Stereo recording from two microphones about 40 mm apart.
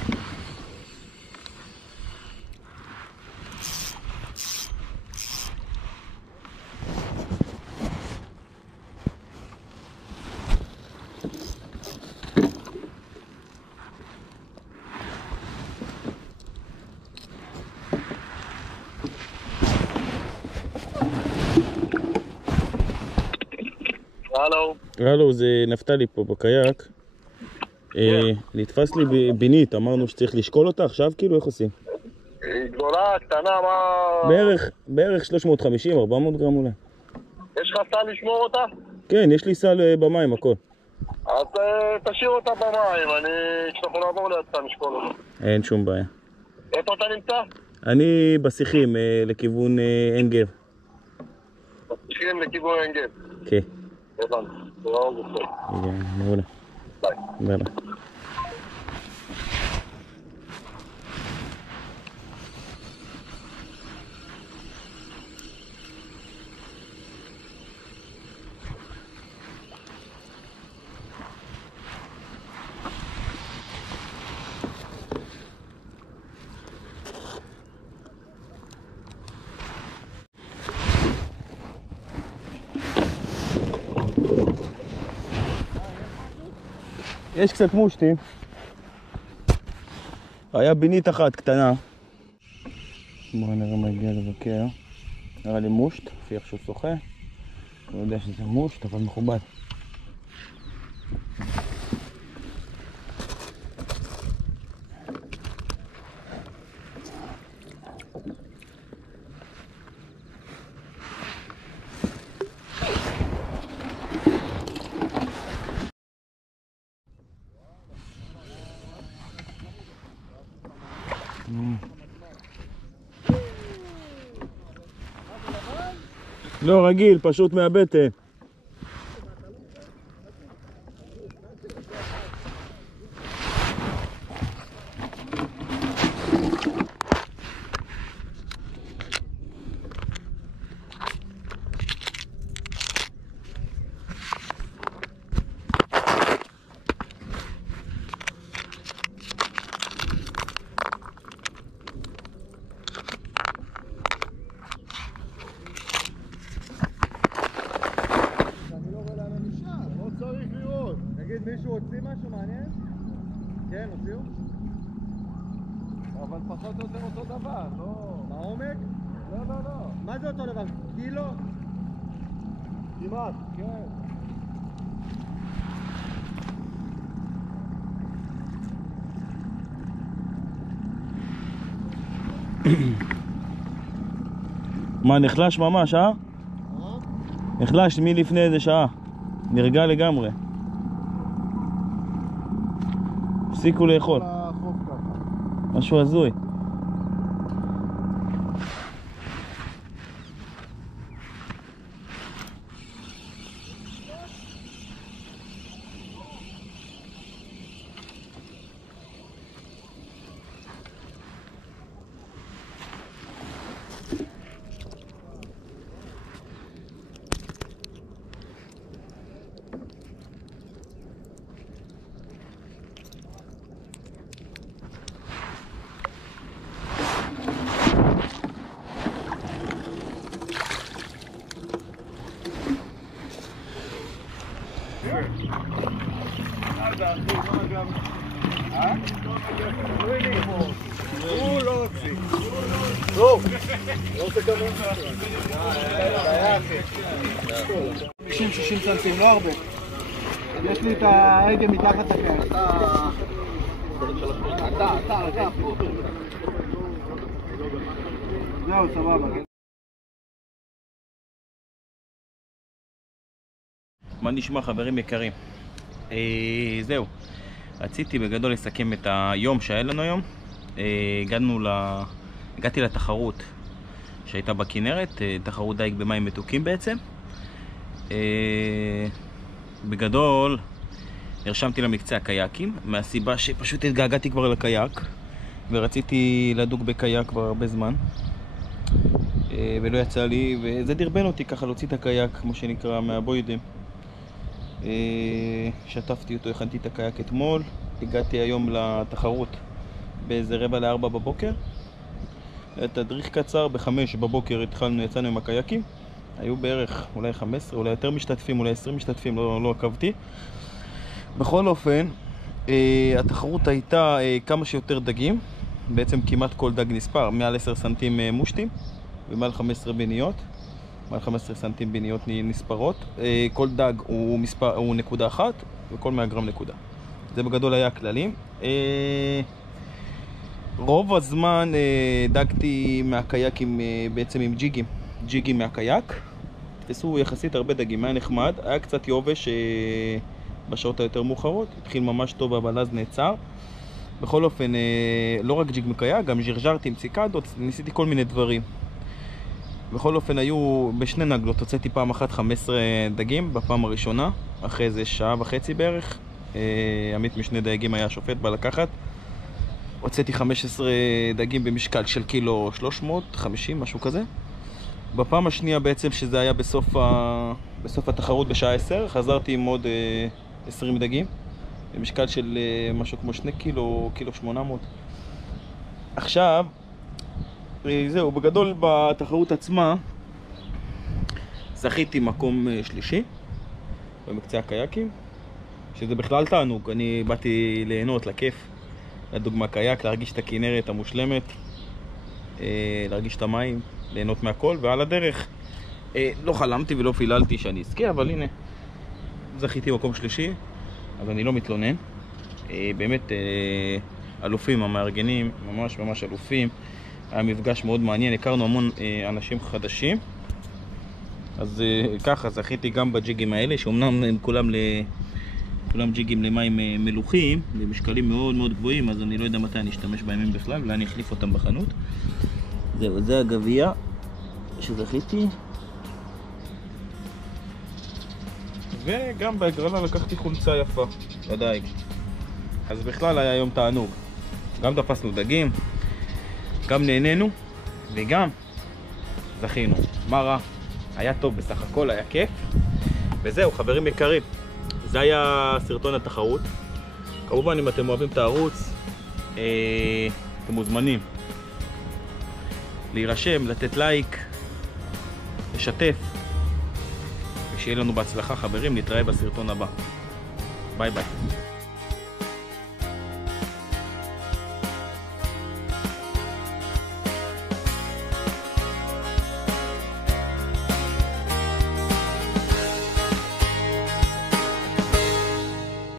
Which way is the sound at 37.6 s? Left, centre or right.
Left.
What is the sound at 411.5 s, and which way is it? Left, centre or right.
Speech, centre.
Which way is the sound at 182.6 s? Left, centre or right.
Centre.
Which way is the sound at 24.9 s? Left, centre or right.
Centre.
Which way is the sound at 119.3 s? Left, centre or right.
Centre.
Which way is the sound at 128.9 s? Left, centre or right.
Centre.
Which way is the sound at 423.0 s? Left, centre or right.
Centre.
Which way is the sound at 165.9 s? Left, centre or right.
Left.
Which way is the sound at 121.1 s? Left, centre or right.
Centre.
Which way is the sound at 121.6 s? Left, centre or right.
Centre.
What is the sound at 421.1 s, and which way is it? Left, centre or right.
Speech, centre.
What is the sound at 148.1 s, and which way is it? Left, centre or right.
Crumpling, centre.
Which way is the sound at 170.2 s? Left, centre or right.
Centre.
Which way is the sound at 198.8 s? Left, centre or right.
Centre.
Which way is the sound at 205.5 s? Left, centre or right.
Left.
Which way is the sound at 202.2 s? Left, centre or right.
Left.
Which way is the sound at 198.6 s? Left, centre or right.
Centre.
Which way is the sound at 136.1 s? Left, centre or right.
Centre.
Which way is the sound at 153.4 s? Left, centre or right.
Centre.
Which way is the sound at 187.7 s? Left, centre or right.
Centre.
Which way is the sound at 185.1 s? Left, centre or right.
Centre.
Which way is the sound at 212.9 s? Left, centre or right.
Left.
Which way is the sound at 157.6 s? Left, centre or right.
Left.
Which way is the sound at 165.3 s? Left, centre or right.
Left.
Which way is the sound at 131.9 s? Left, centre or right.
Centre.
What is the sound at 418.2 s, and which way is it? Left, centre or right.
Speech, left.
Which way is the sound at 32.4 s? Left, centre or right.
Left.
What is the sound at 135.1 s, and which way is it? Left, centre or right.
Insect, left.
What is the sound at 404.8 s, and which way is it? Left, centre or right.
Speech, left.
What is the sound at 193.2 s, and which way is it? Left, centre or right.
Vehicle, centre.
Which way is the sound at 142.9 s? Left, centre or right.
Centre.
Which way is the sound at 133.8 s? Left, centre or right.
Left.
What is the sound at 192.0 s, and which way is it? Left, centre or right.
Vehicle, centre.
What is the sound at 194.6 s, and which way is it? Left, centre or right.
Vehicle, centre.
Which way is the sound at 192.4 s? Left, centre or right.
Centre.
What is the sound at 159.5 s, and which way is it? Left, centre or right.
Vehicle, centre.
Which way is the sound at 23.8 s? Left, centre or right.
Left.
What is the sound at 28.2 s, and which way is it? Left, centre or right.
Speech, centre.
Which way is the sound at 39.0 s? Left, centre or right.
Centre.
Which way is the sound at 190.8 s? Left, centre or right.
Centre.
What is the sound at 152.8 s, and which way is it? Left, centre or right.
Crunch, centre.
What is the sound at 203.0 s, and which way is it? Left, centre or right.
Vehicle, left.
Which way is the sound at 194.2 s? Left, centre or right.
Right.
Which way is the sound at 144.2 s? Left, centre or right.
Centre.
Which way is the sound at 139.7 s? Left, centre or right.
Centre.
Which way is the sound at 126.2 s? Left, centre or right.
Left.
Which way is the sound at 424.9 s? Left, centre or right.
Centre.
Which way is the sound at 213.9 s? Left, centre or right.
Left.